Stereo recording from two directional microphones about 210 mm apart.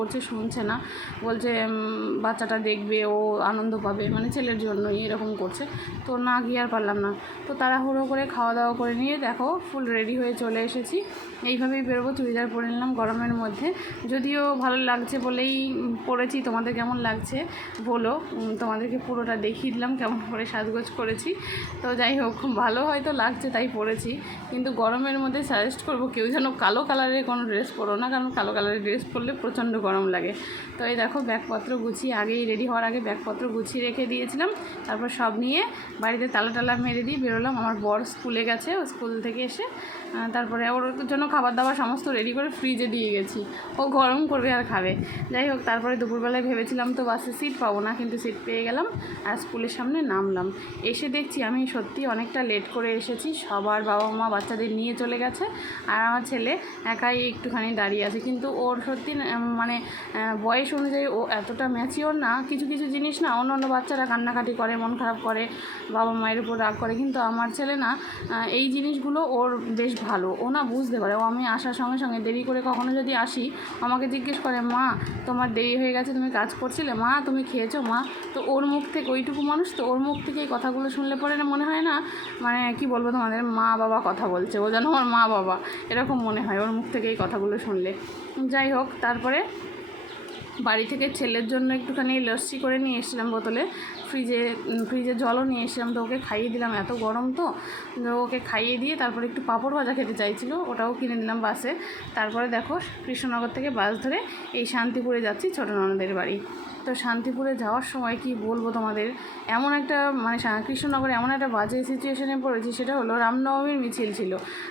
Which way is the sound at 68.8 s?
20° left (ahead or behind).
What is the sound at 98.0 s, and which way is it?
A woman's voice, 10° left (ahead or behind).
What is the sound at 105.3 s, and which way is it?
A woman's voice, 10° left (ahead or behind).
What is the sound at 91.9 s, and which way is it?
A woman's voice, 15° left (ahead or behind).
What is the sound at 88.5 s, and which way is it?
Speech, 15° left (ahead or behind).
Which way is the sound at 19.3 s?
10° left (ahead or behind).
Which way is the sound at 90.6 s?
15° left (ahead or behind).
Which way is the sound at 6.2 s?
15° left (ahead or behind).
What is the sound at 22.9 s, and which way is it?
A woman's voice, 15° left (ahead or behind).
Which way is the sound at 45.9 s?
10° left (ahead or behind).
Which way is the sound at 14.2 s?
10° left (ahead or behind).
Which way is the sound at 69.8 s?
20° left (ahead or behind).